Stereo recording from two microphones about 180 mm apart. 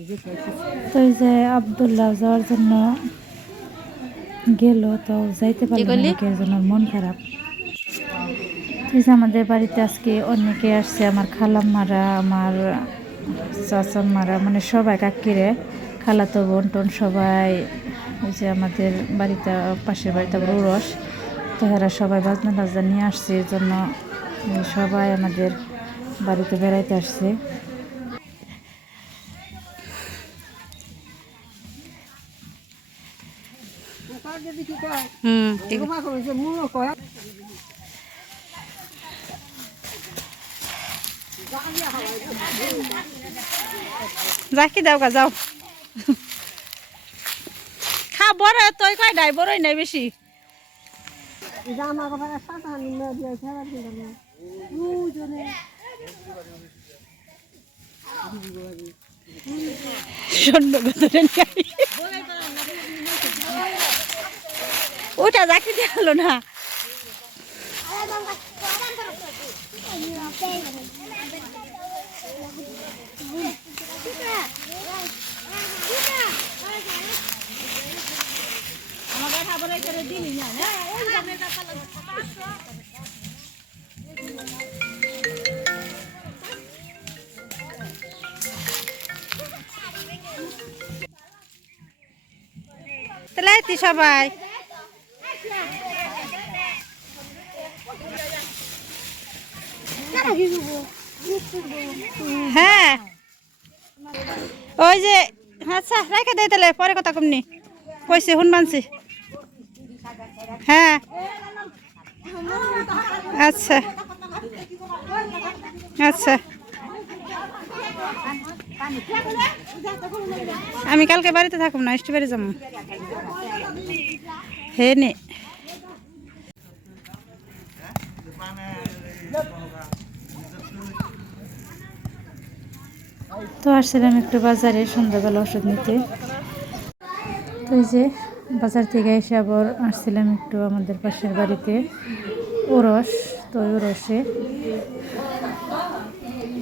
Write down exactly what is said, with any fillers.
তো এই যে আব্দুল্লাহ যাওয়ার জন্য গেল, তো যাইতে পারলো না, এর জন্য মন খারাপ। এই যে আমাদের বাড়িতে আজকে অনেকে আসছে, আমার খালাম্মারা, আমার চাচাম্মারা, মানে সবাই কাকিরে, খালাতো বোন টোন সবাই। ওই যে আমাদের বাড়িতে, পাশের বাড়িতে রুরস, তো এরা সবাই বাজনা বাজনা নিয়ে আসছে, এর জন্য সবাই আমাদের বাড়িতে বেড়াইতে আসছে। যাকি দাও গা, যাও খা, বড় তুই কয় নাই, বড়ই নাই বেশি। ওটা যাকি দিয়ে হলো না, তাহলে সবাই হ্যাঁ, ওই যে আচ্ছা রেখে দেয়, তাহলে পরে কথা কমনি কইছে শুন মানছি। হ্যাঁ আচ্ছা আচ্ছা, আমি কালকে বাড়িতে থাকুম না, ইষ্টি বাড়ি যাবো। হে নে তো আসছিলাম একটু বাজারে সন্ধ্যাবেলা ওষুধ নিতে। তো এই যে বাজার থেকে এসে আবার আসছিলাম একটু আমাদের পাশের বাড়িতে ওরস, তো ওরসে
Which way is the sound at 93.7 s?
5° left (ahead or behind).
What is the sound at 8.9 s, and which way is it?
A woman's voice, 10° right (ahead or behind).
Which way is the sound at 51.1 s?
15° left (ahead or behind).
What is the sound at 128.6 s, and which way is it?
Speech, 40° left (ahead or behind).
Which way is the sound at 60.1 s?
5° right (ahead or behind).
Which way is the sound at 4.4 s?
10° right (ahead or behind).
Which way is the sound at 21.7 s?
5° right (ahead or behind).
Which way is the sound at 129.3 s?
25° left (ahead or behind).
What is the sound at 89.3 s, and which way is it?
Children playing, 30° left (ahead or behind).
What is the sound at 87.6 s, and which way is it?
Music, 5° left (ahead or behind).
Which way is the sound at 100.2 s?
45° left (ahead or behind).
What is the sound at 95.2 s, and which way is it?
Snake, 50° right (ahead or behind).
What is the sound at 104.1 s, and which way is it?
Dishes, 40° left (ahead or behind).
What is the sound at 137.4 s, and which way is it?
A woman's voice, 15° right (ahead or behind).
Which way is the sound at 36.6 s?
10° left (ahead or behind).